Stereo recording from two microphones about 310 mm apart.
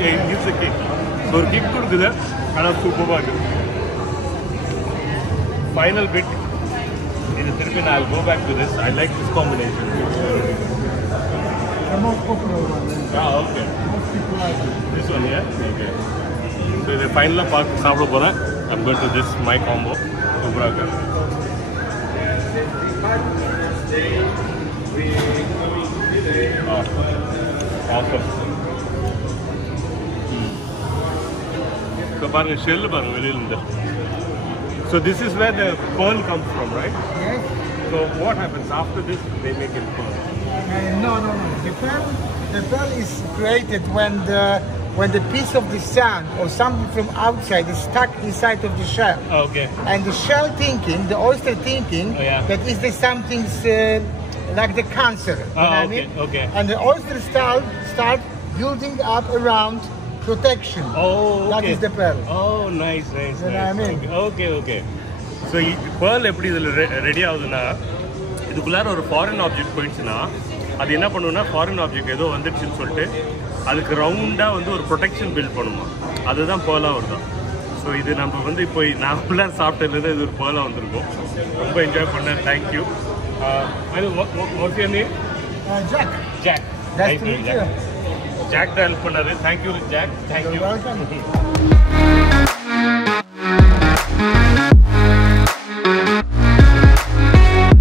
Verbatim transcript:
Music ஒரு kick கொடுக்குது ஆனால் சூப்பராக இருக்குது. ஃபைனல் பிட் இது திருப்பி நான் go back to this. I like this combination. Okay this one yeah okay. So இதை ஃபைனலாக பார்த்து சாப்பிட போகிறேன். I'm going to this my combo. சூப்பராக இருக்குது. ஆஃபர் So பாருங்க ஷெல் பாருங்க வெளியில இருந்து. So this is where the pearl comes from, right? Yes. So what happens after this? They make it pearl. Uh, no, no, no. The pearl, the pearl is created when the when the piece of the sand or something from outside is stuck inside of the shell. Oh, okay. And the shell thinking, the oyster thinking, oh, yeah. that is the something's uh, like the cancer. You oh, know okay, I mean? okay. And the oyster start start building up around protection. Oh, okay. That is the pearl. Oh, nice, nice, you nice. Know what I mean? Okay, okay. So, pearl எப்படி இதில் ready ஆகுதுன்னா இதுக்குள்ளார ஒரு foreign object போயிடுச்சுன்னா அது என்ன பண்ணுன்னா foreign object ஏதோ வந்துடுச்சுன்னு சொல்லிட்டு அதுக்கு ரவுண்டாக வந்து ஒரு ப்ரொடெக்ஷன் பில்ட் பண்ணுமா. அதுதான் பேர்லாக வருதான். ஸோ இது நம்ம வந்து இப்போ நான் உள்ளார சாப்பிட்டதுலேருந்து இது ஒரு பேர்லாக வந்திருக்கோம். ரொம்ப என்ஜாய் பண்ணேன். Thank you. What's your name? Jack. Jack. Nice to meet you. Jack da help பண்ணாரு. Thank you Jack. Thank you. You're welcome.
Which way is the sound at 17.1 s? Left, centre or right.
Centre.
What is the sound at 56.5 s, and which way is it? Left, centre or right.
Speech, centre.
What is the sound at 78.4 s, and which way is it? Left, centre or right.
Speech, centre.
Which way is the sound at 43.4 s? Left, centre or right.
Centre.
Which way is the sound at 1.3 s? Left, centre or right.
Centre.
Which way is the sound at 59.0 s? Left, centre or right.
Centre.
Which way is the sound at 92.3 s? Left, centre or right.
Centre.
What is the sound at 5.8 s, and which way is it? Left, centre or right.
Speech, centre.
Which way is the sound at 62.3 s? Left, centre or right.
Left.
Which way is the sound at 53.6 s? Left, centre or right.
Centre.